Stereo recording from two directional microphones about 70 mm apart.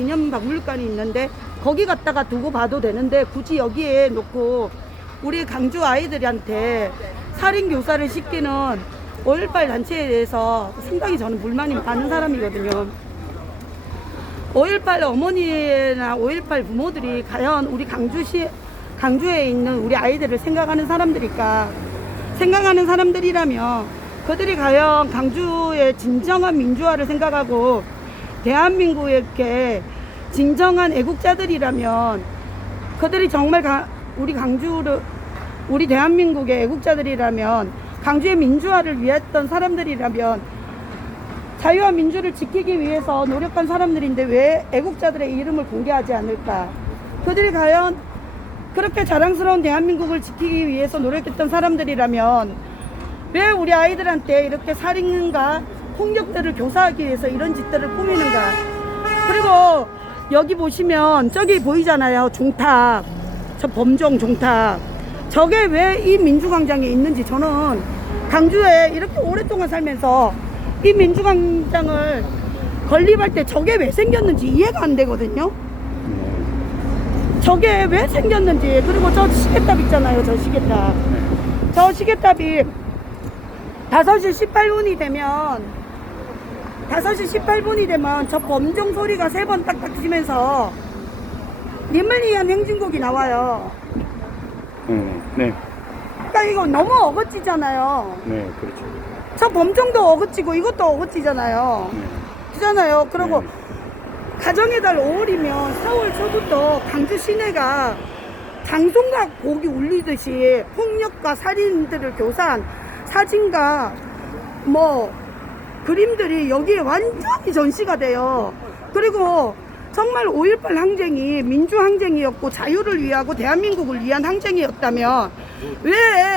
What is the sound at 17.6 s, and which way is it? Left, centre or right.
Speech, right.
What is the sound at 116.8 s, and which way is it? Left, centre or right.
Speech, left.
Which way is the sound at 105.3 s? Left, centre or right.
Left.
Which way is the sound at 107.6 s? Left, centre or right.
Left.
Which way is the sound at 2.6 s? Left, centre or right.
Right.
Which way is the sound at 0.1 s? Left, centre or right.
Centre.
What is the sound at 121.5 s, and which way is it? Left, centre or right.
A woman's voice, left.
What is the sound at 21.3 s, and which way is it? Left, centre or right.
A woman's voice, centre.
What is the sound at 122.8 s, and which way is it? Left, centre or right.
Speech, centre.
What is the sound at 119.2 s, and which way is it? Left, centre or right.
Speech, left.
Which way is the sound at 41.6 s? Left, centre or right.
Right.